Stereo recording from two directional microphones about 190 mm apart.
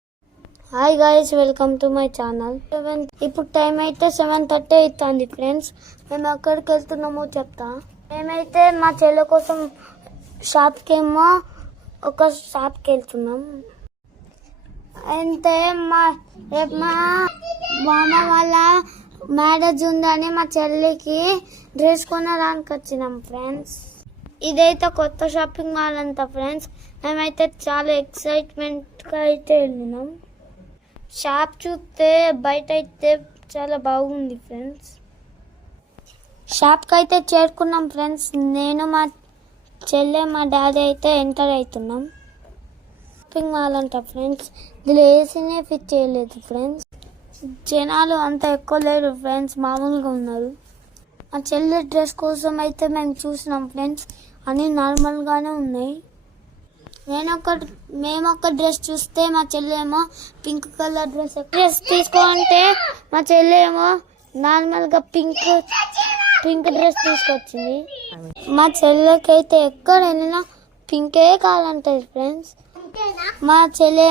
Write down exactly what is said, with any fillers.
Hi guys, welcome to my channel. Seven ఇప్పుడు time అయితే seven thirty అవుతుంది friends. మేము ఎక్కడికి వెళ్తున్నామో చెప్తా. మేమైతే మా చెల్లె కోసం షాప్కి ఏమో ఒక షాప్కి వెళ్తున్నాం. అయితే మా రేపు మా మామ వాళ్ళ మ్యారేజ్ ఉందని మా చెల్లికి డ్రెస్ కొనడానికి వచ్చినాం ఫ్రెండ్స్. ఇదైతే కొత్త షాపింగ్ మాల్ అంతా ఫ్రెండ్స్. మేమైతే చాలా ఎక్సైట్మెంట్గా అయితే వెళ్ళినాం. షాప్ చూస్తే బయట అయితే చాలా బాగుంది ఫ్రెండ్స్. షాప్కి అయితే చేరుకున్నాం ఫ్రెండ్స్. నేను మా చెల్లె మా డాడీ అయితే ఎంటర్ అవుతున్నాం. షాపింగ్ మాల్ అంట ఫ్రెండ్స్. ఇందులో ఏసీనే ఫిట్ చేయలేదు ఫ్రెండ్స్. జనాలు అంత ఎక్కువ లేరు ఫ్రెండ్స్, మామూలుగా ఉన్నారు. మా చెల్లె డ్రెస్ కోసం అయితే మేము చూసినాం ఫ్రెండ్స్. అన్నీ నార్మల్గానే ఉన్నాయి. నేను ఒక మేము ఒక డ్రెస్ చూస్తే మా చెల్లె ఏమో పింక్ కలర్ డ్రెస్ డ్రెస్ తీసుకోమంటే మా చెల్లె ఏమో నార్మల్గా పింక్ పింక్ డ్రెస్ తీసుకొచ్చింది. మా చెల్లెకి అయితే ఎక్కడ వెళ్ళినా పింకే కావాలంటది ఫ్రెండ్స్. మా చెల్లె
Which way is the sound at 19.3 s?
25° right (ahead or behind).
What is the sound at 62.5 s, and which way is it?
A child's voice, 40° right (ahead or behind).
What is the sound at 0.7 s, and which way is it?
A child's voice, 15° right (ahead or behind).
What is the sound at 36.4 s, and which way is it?
A woman's voice, 35° right (ahead or behind).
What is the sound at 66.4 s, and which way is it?
A child's voice, 25° right (ahead or behind).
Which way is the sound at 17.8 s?
35° right (ahead or behind).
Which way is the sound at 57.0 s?
20° right (ahead or behind).